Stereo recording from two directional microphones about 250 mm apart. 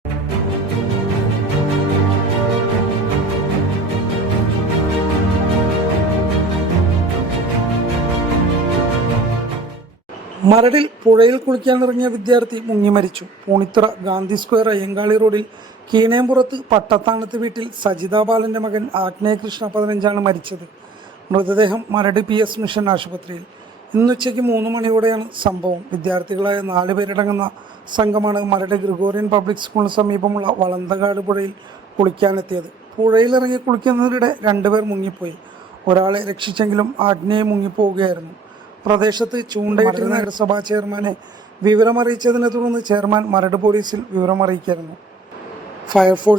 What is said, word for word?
മരടിൽ പുഴയിൽ കുളിക്കാനിറങ്ങിയ വിദ്യാർത്ഥി മുങ്ങി മരിച്ചു. പൂണിത്തറ ഗാന്ധി സ്ക്വയർ അയ്യങ്കാളി റോഡിൽ കീനേമ്പുറത്ത് പട്ടത്താണത്ത് വീട്ടിൽ സജിത ബാലൻ്റെ മകൻ ആഗ്നേയകൃഷ്ണ പതിനഞ്ചാണ് മരിച്ചത്. മൃതദേഹം മരട് പി എസ് മിഷൻ ആശുപത്രിയിൽ. ഇന്നുച്ചയ്ക്ക് മൂന്ന് മണിയോടെയാണ് സംഭവം. വിദ്യാർത്ഥികളായ നാല് പേരടങ്ങുന്ന സംഘമാണ് മരട് ഗ്രിഗോറിയൻ പബ്ലിക് സ്കൂളിന് സമീപമുള്ള വളന്തകാട് പുഴയിൽ കുളിക്കാനെത്തിയത്. പുഴയിലിറങ്ങി കുളിക്കുന്നതിനിടെ രണ്ടുപേർ മുങ്ങിപ്പോയി. ഒരാളെ രക്ഷിച്ചെങ്കിലും ആഗ്നേയ മുങ്ങിപ്പോവുകയായിരുന്നു. പ്രദേശത്ത് ചൂണ്ടയിട്ടിരുന്ന നഗരസഭാ ചെയർമാനെ വിവരമറിയിച്ചതിനെ തുടർന്ന് ചെയർമാൻ മരട് പോലീസിൽ വിവരമറിയിക്കായിരുന്നു. ഫയർഫോഴ്സ്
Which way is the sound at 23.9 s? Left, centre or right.
Centre.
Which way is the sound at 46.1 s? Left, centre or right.
Centre.